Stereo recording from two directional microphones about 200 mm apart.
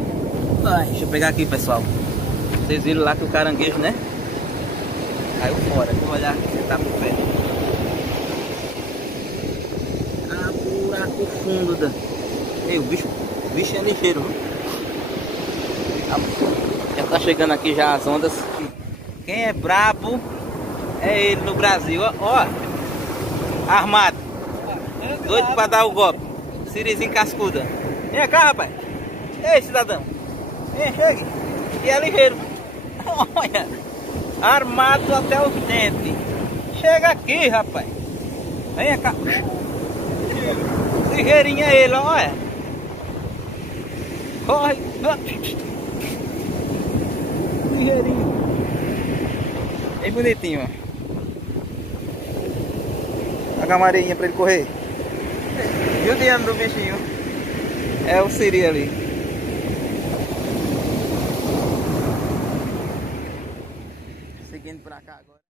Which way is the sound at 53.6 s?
5° right (ahead or behind).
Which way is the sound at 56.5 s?
45° left (ahead or behind).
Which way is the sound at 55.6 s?
45° left (ahead or behind).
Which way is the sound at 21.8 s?
5° left (ahead or behind).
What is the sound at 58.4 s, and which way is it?
Speech, centre (ahead or behind).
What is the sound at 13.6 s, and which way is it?
Speech, 15° right (ahead or behind).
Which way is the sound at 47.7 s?
25° left (ahead or behind).